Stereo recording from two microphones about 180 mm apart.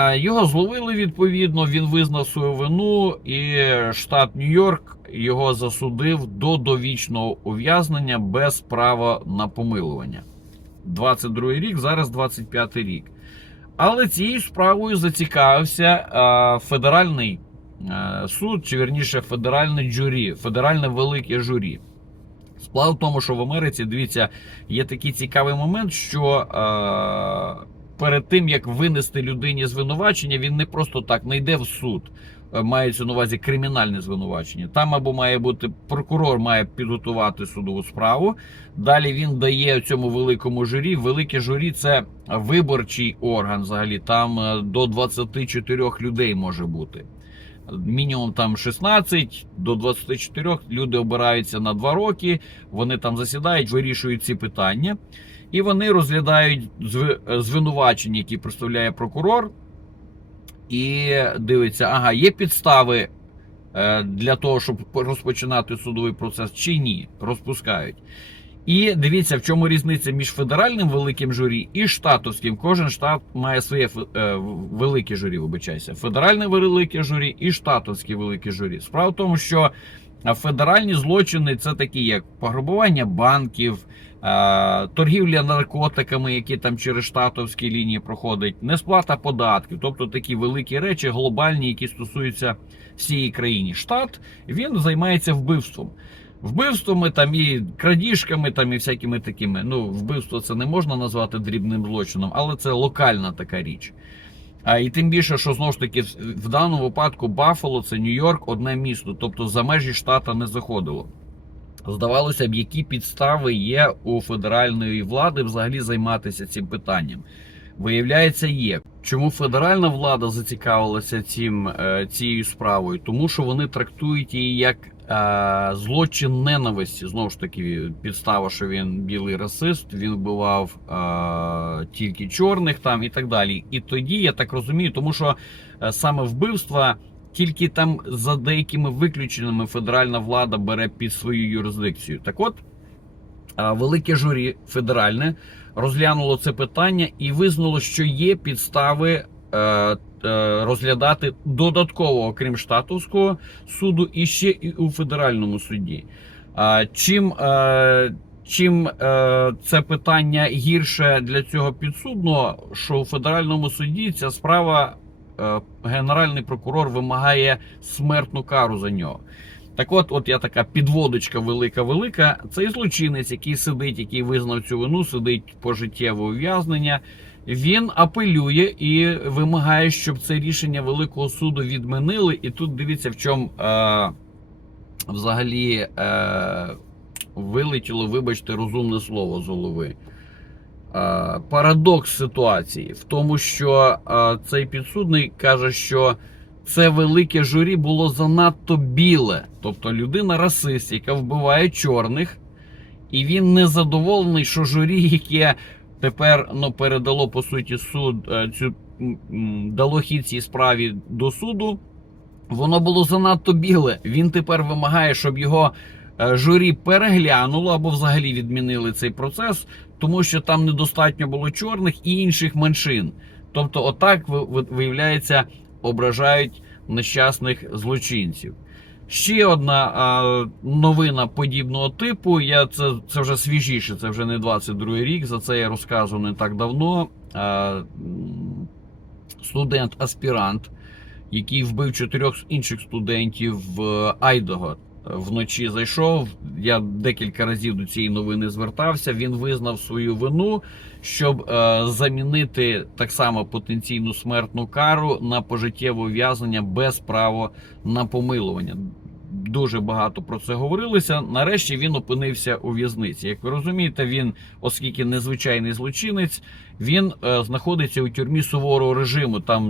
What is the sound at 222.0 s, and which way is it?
A man's voice, 10° left (ahead or behind).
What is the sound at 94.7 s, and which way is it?
Speech, 10° left (ahead or behind).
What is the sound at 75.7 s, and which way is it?
Speech, 10° left (ahead or behind).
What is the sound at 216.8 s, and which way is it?
A man's voice, 10° left (ahead or behind).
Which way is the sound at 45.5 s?
10° left (ahead or behind).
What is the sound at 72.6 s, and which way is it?
Speech, 10° left (ahead or behind).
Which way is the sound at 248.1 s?
10° left (ahead or behind).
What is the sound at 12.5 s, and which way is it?
Speech, 15° left (ahead or behind).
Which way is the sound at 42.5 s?
10° left (ahead or behind).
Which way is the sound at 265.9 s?
10° left (ahead or behind).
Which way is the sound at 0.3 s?
10° left (ahead or behind).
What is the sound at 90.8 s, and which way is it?
Speech, 10° left (ahead or behind).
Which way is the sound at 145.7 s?
15° left (ahead or behind).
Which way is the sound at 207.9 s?
10° left (ahead or behind).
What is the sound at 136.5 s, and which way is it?
Speech, 10° left (ahead or behind).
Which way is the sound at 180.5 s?
10° left (ahead or behind).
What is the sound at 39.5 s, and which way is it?
Speech, 10° left (ahead or behind).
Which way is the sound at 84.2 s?
10° left (ahead or behind).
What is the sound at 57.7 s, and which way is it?
Speech, 10° left (ahead or behind).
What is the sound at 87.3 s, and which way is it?
Speech, 10° left (ahead or behind).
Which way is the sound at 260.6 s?
10° left (ahead or behind).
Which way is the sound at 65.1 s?
10° left (ahead or behind).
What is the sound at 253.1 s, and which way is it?
Speech, 10° left (ahead or behind).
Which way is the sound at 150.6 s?
10° left (ahead or behind).